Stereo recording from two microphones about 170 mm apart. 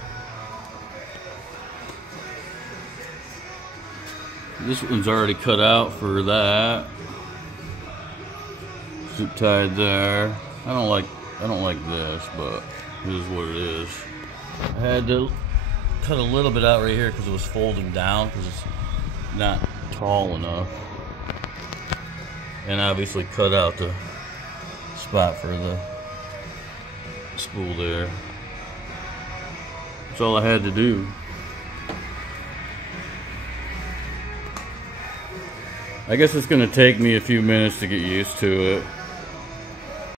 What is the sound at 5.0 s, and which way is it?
Speech, centre (ahead or behind).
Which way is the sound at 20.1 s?
20° right (ahead or behind).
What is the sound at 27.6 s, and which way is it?
Speech, 5° right (ahead or behind).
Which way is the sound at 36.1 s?
15° right (ahead or behind).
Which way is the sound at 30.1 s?
5° right (ahead or behind).